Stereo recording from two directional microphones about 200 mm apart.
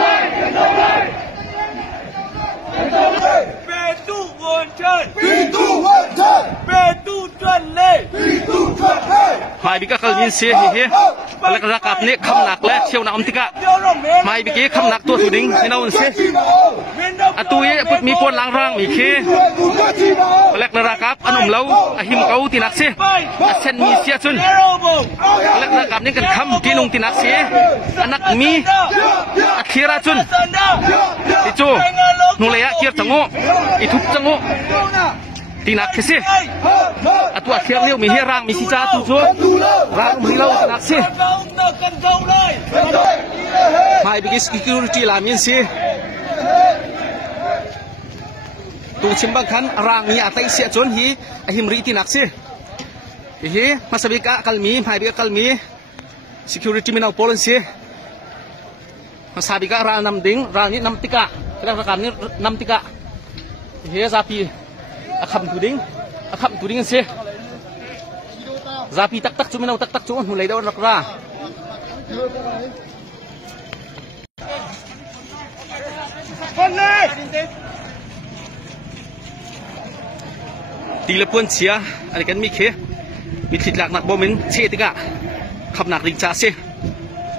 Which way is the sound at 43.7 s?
Centre (ahead or behind).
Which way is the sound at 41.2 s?
25° left (ahead or behind).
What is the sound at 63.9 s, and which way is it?
A man's voice, centre (ahead or behind).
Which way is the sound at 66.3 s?
Centre (ahead or behind).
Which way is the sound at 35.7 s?
Centre (ahead or behind).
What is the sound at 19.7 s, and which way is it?
Speech, 30° left (ahead or behind).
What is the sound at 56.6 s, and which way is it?
Speech, 15° right (ahead or behind).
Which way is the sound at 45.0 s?
15° right (ahead or behind).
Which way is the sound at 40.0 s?
15° right (ahead or behind).